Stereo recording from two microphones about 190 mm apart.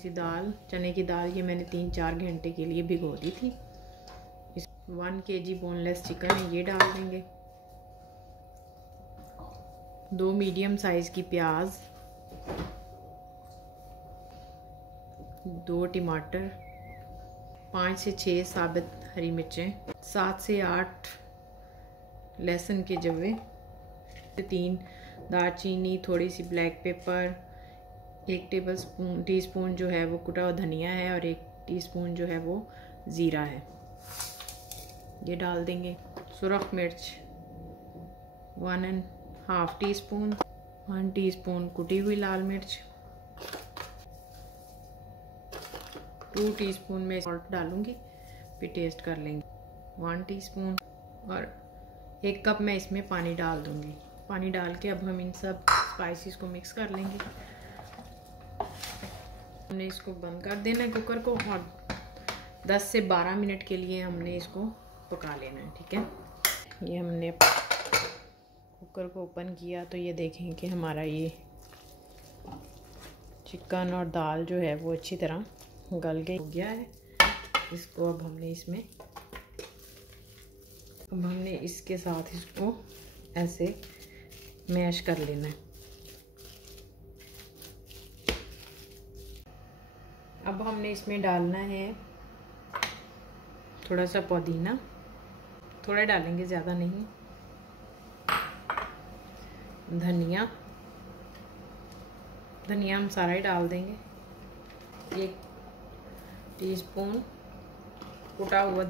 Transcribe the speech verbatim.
दाल, चने की दाल ये मैंने तीन चार घंटे के लिए भिगो दी थी। इस वन के जी बोनलेस चिकन है, ये डाल देंगे। दो मीडियम साइज़ की प्याज, दो टमाटर, पाँच से छः साबित हरी मिर्चें, सात से आठ लहसुन के जवे, तीन दालचीनी, थोड़ी सी ब्लैक पेपर, एक टेबल स्पून टीस्पून जो है वो कुटा हुआ धनिया है और एक टीस्पून जो है वो ज़ीरा है, ये डाल देंगे। सुरख मिर्च one and half tea spoon, one teaspoon कुटी हुई लाल मिर्च, टू टीस्पून में सॉल्ट डालूंगी, फिर टेस्ट कर लेंगे। वन टीस्पून और एक कप मैं इसमें पानी डाल दूंगी। पानी डाल के अब हम इन सब स्पाइसेस को मिक्स कर लेंगे। हमने इसको बंद कर देना है कुकर को और दस से बारह मिनट के लिए हमने इसको पका लेना है, ठीक है। ये हमने कुकर को ओपन किया तो ये देखें कि हमारा ये चिकन और दाल जो है वो अच्छी तरह गल के हो गया है। इसको अब हमने इसमें अब हमने इसके साथ इसको ऐसे मैश कर लेना है। अब हमने इसमें डालना है थोड़ा सा पुदीना, थोड़ा डालेंगे, ज़्यादा नहीं, धनिया, धनिया हम सारा ही डाल देंगे, एक टीस्पून कुटा हुआ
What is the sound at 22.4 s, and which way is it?
Speech, 60° right (ahead or behind).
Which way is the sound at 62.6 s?
60° right (ahead or behind).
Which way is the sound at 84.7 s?
55° right (ahead or behind).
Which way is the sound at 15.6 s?
60° right (ahead or behind).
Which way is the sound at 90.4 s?
45° right (ahead or behind).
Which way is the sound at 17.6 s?
60° right (ahead or behind).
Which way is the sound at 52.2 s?
60° right (ahead or behind).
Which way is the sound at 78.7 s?
50° right (ahead or behind).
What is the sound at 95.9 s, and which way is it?
Speech, 55° right (ahead or behind).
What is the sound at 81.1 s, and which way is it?
Speech, 60° right (ahead or behind).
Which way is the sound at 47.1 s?
60° right (ahead or behind).